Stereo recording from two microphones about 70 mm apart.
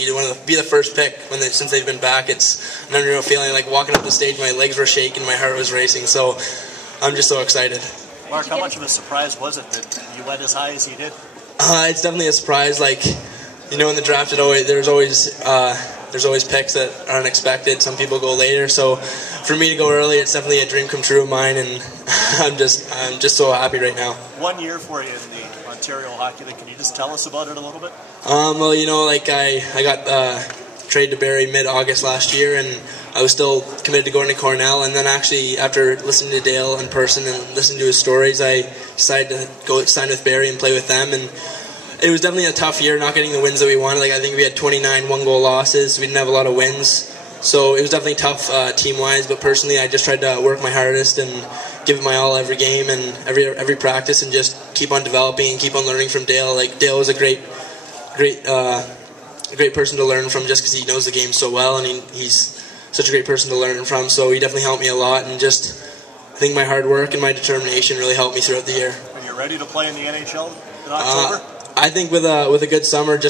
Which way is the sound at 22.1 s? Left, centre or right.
Right.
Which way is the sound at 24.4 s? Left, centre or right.
Right.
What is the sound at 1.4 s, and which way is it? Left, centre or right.
A man's voice, right.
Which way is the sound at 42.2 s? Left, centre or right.
Right.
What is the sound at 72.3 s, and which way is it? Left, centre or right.
Speech, right.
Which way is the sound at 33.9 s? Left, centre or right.
Right.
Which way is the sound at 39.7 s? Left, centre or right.
Right.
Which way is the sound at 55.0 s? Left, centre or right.
Right.